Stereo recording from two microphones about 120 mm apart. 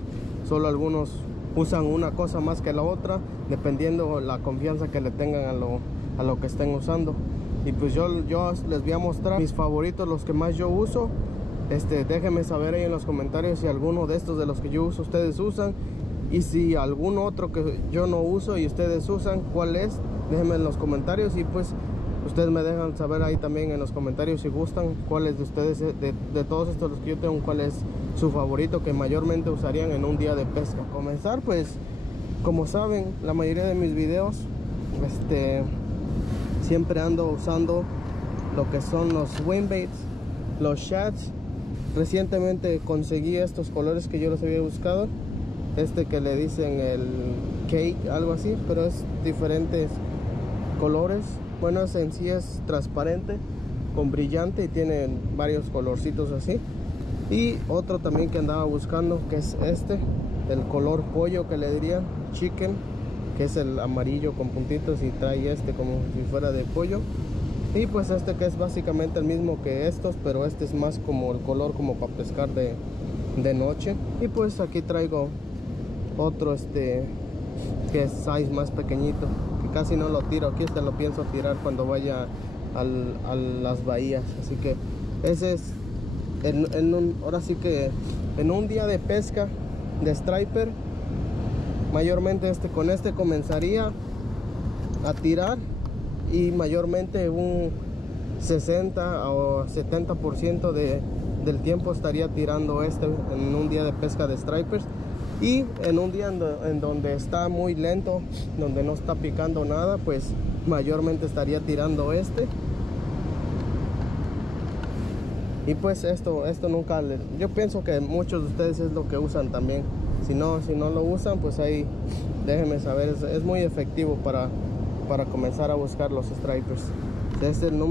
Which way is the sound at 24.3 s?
30° right (ahead or behind).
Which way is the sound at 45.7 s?
30° right (ahead or behind).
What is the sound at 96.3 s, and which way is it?
Speech, 30° right (ahead or behind).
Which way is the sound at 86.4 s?
30° right (ahead or behind).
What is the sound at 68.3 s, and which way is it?
Speech, 30° right (ahead or behind).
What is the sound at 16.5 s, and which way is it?
Speech, 30° right (ahead or behind).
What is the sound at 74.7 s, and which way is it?
Speech, 25° right (ahead or behind).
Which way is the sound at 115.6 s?
25° right (ahead or behind).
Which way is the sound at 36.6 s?
30° right (ahead or behind).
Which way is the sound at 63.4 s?
25° right (ahead or behind).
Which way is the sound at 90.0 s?
30° right (ahead or behind).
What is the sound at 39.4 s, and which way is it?
Speech, 25° right (ahead or behind).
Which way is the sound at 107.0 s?
25° right (ahead or behind).